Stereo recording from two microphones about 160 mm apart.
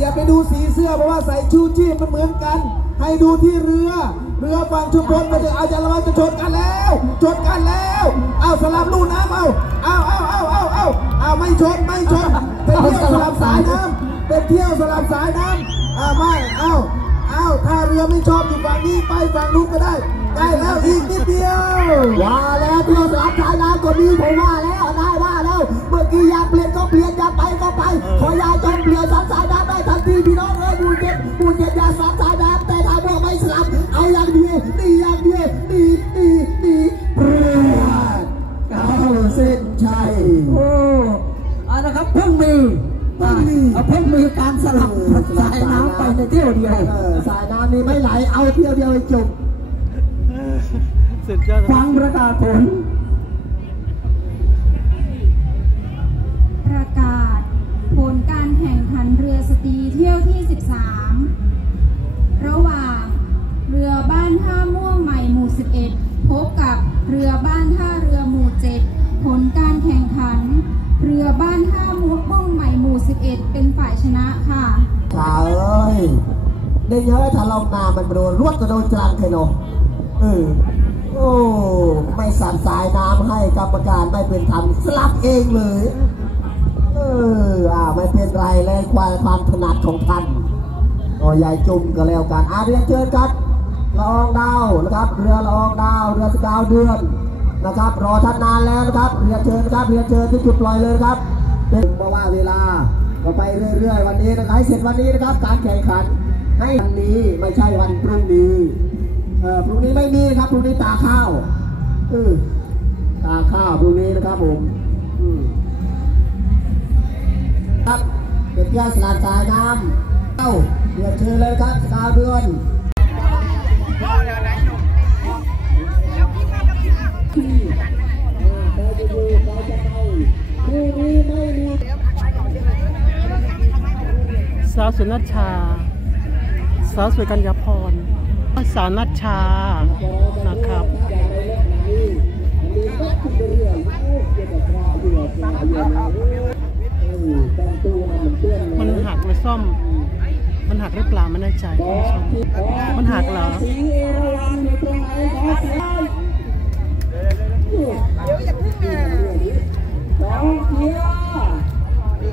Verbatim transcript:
อย่าไปดูสีเสื้อเพราะว่าใส่ชูชีพมันเหมือนกันให้ดูที่เรือเรือฝั่งชุมพลก็จะเอาจะระวังจะชนกันแล้วชนกันแล้วเอาสลับลู่น้ำเอาเอาเอาเอาเอาเอาเอาไม่ชนไม่ชนเป็นเที่ยวสลับสายน้ำเป็นเที่ยวสลับสายน้ำเอาไม่เอาเอาถ้าเรือไม่ชอบอยู่ฝั่งนี้ไปฝั่งนู้นก็ได้ใกล้แล้วอีกนิดเดียวว่าแล้วเที่ยวสลับสายน้ำก็มีผมว่าแล้วได้ว่าแล้วเมื่อกี้อยากเปลี่ยนก็เปลี่ยนอยากไปก็ไปขอยายจนเปลี่ยนสามสายน้ำได้ทันทีพี่น้องเอ้ยบูเจ็บบูเจ็บยาสามสายน้ำแต่ถ้าบอกไม่สลับเอาอย่างเดียวดีอย่างเดียวดีดีดีเปลี่ยนเข้าเส้นชัยโอ้เอาละครับเพิ่งมีเพิ่งมีการสลับสายน้ำไปในเที่ยวเดียวสายน้ำนี้ไม่ไหลเอาเที่ยวเดียวจบฟังประกาศผลประกาศผลการแข่งขันเรือสตรีเที่ยวที่สิบสามระหว่างเรือบ้านท่าม่วงใหม่หมู่สิบเอ็ดพบกับเรือบ้านท่าเรือหมู่เจ็ดผลการแข่งขันเรือบ้านท่าม่วงใหม่หมู่สิบเอ็ดเป็นฝ่ายชนะค่ะข่าวเอ้ยได้เยอะถ้าเรานามันโดนรวดจะโดนจางเคโนเออโอ้ไม่สั่นสายน้ำให้กรรมการไม่เป็นธรรมสลับเองเลยเอออ่าไม่เป็นไรเลยความความถนัดของท่านก็ยายจุ่มก็แล้วกันอ่าเรียนเชิญครับละอองดาวนะครับเรือละอองดาวเรือสกาวเดือนนะครับรอท่านนานแล้วนะครับเรียนเชิญครับเรียนเชิญที่จุดปล่อยเลยครับเป็นเพราะว่าเวลาก็ไปเรื่อยๆวันนี้นะครับให้เสร็จวันนี้นะครับการแข่งขันให้วันนี้ไม่ใช่วันพรุ่งนี้เออพรุ่งนี้ไม่มีครับพรุ่งนี้ตาข้าวเออตาข้าวพรุ่งนี้นะครับผมครับเป็นเที่ยวสลัดสายน้ำเอ้าเรียนเชิญเลยครับสกาวเดือนสาวสุนัชชาสาวสวยกัญญาพรสาวนัชชานะครับมันหักหรือซ่อมมันหักหรือเปล่าไม่แน่ใจมันหักเหรอ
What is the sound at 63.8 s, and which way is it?
A woman's voice, 55° right (ahead or behind).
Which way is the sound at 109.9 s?
80° right.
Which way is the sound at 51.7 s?
85° right.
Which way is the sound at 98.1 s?
40° left (ahead or behind).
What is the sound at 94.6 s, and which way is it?
A man's voice, 35° left (ahead or behind).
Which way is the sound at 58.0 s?
90° right.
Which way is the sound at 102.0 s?
70° right (ahead or behind).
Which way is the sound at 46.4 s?
90° right.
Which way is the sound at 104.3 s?
75° right (ahead or behind).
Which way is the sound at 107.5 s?
90° right.